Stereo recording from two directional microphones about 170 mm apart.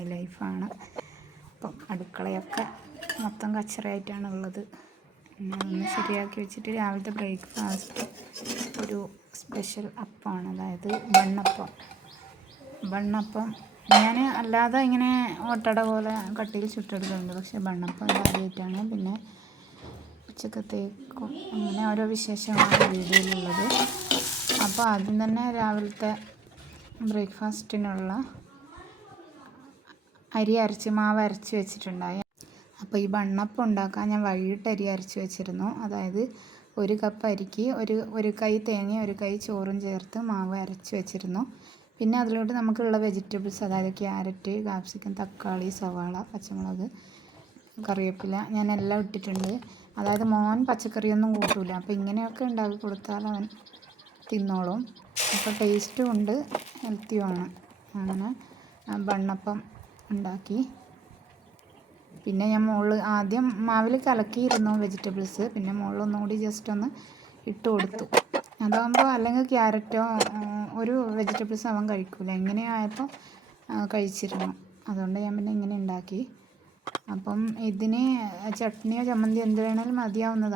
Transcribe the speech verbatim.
ലൈഫാണ്. അപ്പം അടുക്കളയൊക്കെ മൊത്തം കച്ചറയായിട്ടാണ് ഉള്ളത്. ഒന്ന് ശരിയാക്കി വെച്ചിട്ട് രാവിലത്തെ ബ്രേക്ക്ഫാസ്റ്റ് ഒരു സ്പെഷ്യൽ അപ്പമാണ്, അതായത് ബണ്ണപ്പം. ബണ്ണപ്പം ഞാൻ അല്ലാതെ ഇങ്ങനെ ഓട്ടട പോലെ കട്ടിയിൽ ചുട്ടെടുക്കുന്നുണ്ട്, പക്ഷേ ബണ്ണപ്പം ആദ്യമായിട്ടാണ്. പിന്നെ ഉച്ചക്കത്തേക്കും അങ്ങനെ ഓരോ വിശേഷമാണ് വീഡിയോയിലുള്ളത്. അപ്പോൾ ആദ്യം തന്നെ രാവിലത്തെ ബ്രേക്ക്ഫാസ്റ്റിനുള്ള അരി അരച്ച് മാവ് അരച്ച് വെച്ചിട്ടുണ്ടായി. അപ്പോൾ ഈ ബണ്ണപ്പം ഉണ്ടാക്കാൻ ഞാൻ വൈകിട്ട് അരി അരച്ച് വെച്ചിരുന്നു. അതായത് ഒരു കപ്പ് അരിക്ക് ഒരു ഒരു കൈ തേങ്ങയും ഒരു കൈ ചോറും ചേർത്ത് മാവ് അരച്ച് വെച്ചിരുന്നു. പിന്നെ അതിലോട്ട് നമുക്കുള്ള വെജിറ്റബിൾസ്, അതായത് ക്യാരറ്റ്, കാപ്സിക്കം, തക്കാളി, സവാള, പച്ചമുളക്, കറിവേപ്പില ഞാൻ എല്ലാം ഇട്ടിട്ടുണ്ട്. അതായത് മോൻ പച്ചക്കറിയൊന്നും കൂട്ടില്ല, അപ്പോൾ ഇങ്ങനെയൊക്കെ ഉണ്ടാക്കി കൊടുത്താൽ അവൻ തിന്നോളും. അപ്പോൾ ടേസ്റ്റും ഉണ്ട്, ഹെൽത്തിയുമാണ്. അങ്ങനെ ബണ്ണപ്പം ഉണ്ടാക്കി. പിന്നെ ഞാൻ മുകളിൽ ആദ്യം മാവിൽ കലക്കിയിരുന്നു വെജിറ്റബിൾസ്, പിന്നെ മുകളിലൊന്നും കൂടി ജസ്റ്റ് ഒന്ന് ഇട്ട് കൊടുത്തു. അതാകുമ്പോൾ അല്ലെങ്കിൽ ക്യാരറ്റോ ഒരു വെജിറ്റബിൾസ് അവൻ കഴിക്കില്ല, ഇങ്ങനെ ആയപ്പോൾ കഴിച്ചിരുന്നു. അതുകൊണ്ട് ഞാൻ പിന്നെ ഇങ്ങനെ ഉണ്ടാക്കി. അപ്പം ഇതിന് ചട്നിയോ ചമ്മന്തിയോ എന്ത് വേണമെങ്കിലും മതിയാവുന്നതാണ്.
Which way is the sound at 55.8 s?
20° right (ahead or behind).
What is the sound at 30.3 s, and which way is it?
A woman's voice, 15° right (ahead or behind).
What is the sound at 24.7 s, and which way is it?
A woman's voice, 20° right (ahead or behind).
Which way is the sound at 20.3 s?
20° right (ahead or behind).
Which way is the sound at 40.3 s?
25° right (ahead or behind).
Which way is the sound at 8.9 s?
15° right (ahead or behind).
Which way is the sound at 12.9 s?
15° right (ahead or behind).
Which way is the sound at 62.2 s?
25° right (ahead or behind).